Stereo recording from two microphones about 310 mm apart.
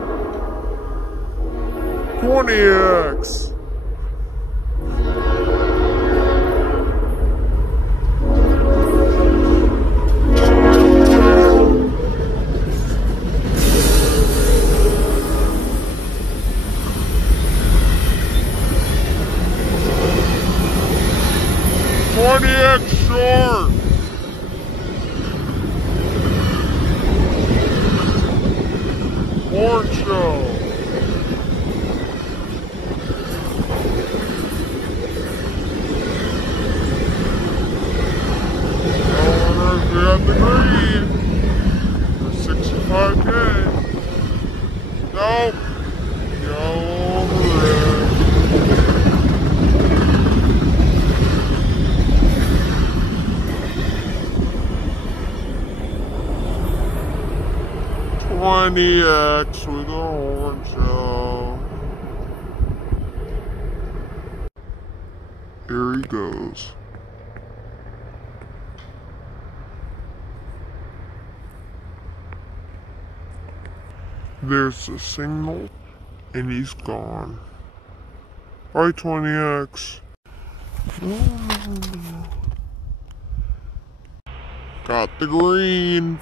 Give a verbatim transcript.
Corniax. Corniax Shark. Horn Show. We have the green for sixty-five K. Nope. Yellow over red. twenty X with a horn show. Here he goes. There's a signal, and he's gone. Bye, twenty X. Oh. Got the green.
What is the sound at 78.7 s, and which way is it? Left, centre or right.
Speech, centre.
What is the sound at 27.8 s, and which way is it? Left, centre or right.
Train, right.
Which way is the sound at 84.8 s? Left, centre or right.
Centre.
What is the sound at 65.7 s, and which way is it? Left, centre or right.
Speech, centre.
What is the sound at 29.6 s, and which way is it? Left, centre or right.
Speech, centre.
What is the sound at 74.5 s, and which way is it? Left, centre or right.
Speech, centre.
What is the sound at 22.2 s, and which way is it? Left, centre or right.
Speech, centre.